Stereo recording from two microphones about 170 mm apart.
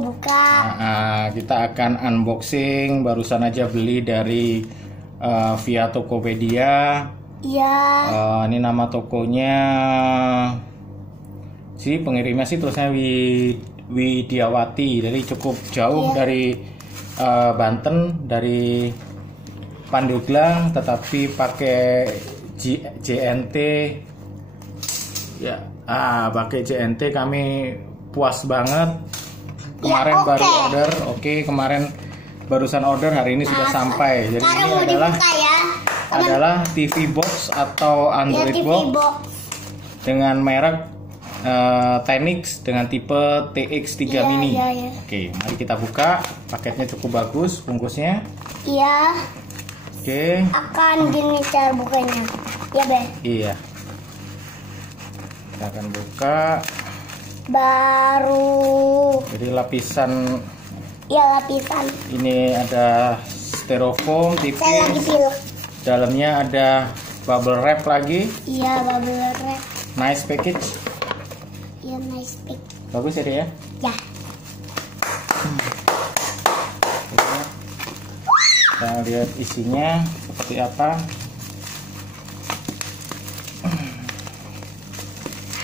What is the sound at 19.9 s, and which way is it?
Speech, 10° left (ahead or behind).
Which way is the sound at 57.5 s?
35° left (ahead or behind).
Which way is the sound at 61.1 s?
40° left (ahead or behind).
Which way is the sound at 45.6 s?
5° left (ahead or behind).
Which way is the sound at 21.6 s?
15° left (ahead or behind).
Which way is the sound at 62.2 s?
5° left (ahead or behind).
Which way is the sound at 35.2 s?
40° left (ahead or behind).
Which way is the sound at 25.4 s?
10° left (ahead or behind).